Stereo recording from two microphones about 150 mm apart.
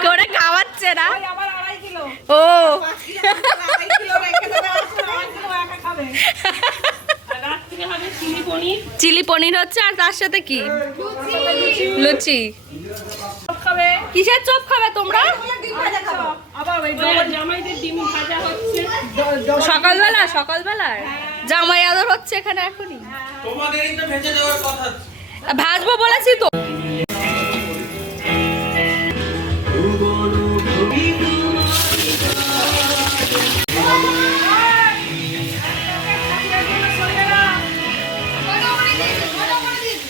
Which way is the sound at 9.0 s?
15° left (ahead or behind).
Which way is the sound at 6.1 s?
Centre (ahead or behind).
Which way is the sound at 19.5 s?
10° left (ahead or behind).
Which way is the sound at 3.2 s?
25° left (ahead or behind).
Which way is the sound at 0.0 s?
5° left (ahead or behind).